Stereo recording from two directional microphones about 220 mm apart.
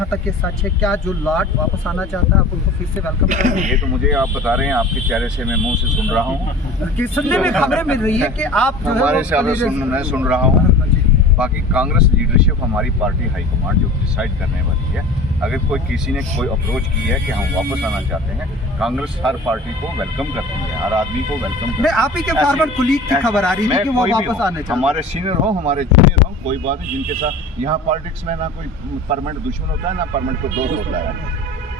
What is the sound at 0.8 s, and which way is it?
Speech, 5° left (ahead or behind).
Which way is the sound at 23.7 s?
20° right (ahead or behind).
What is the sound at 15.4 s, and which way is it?
Speech, 5° right (ahead or behind).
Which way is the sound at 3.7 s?
5° right (ahead or behind).